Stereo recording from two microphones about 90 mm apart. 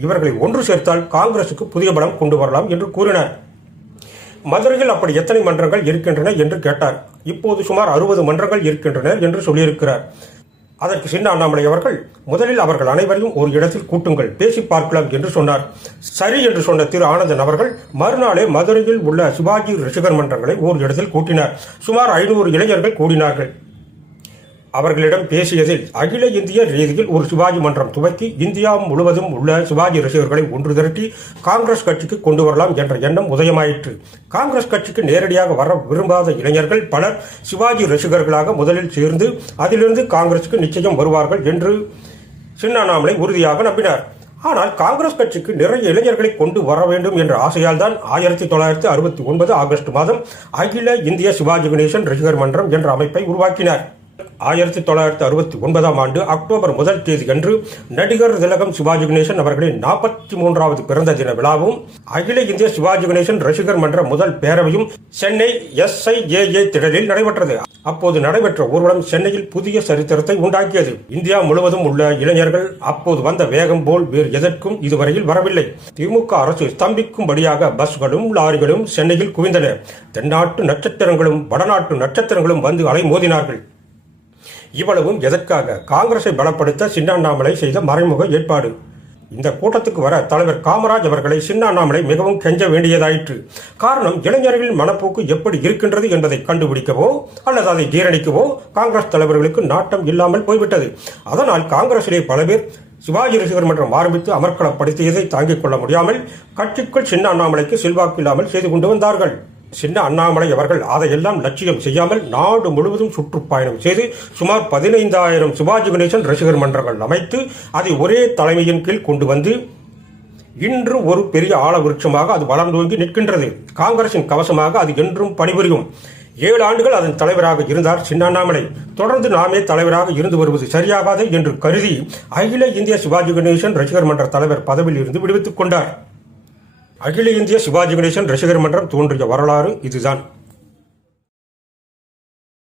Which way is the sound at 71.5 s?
15° right (ahead or behind).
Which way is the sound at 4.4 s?
20° right (ahead or behind).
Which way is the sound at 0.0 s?
20° right (ahead or behind).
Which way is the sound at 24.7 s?
20° right (ahead or behind).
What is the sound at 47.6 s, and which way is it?
A man's voice, 25° right (ahead or behind).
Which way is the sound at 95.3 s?
20° right (ahead or behind).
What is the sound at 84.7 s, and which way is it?
A man's voice, 20° right (ahead or behind).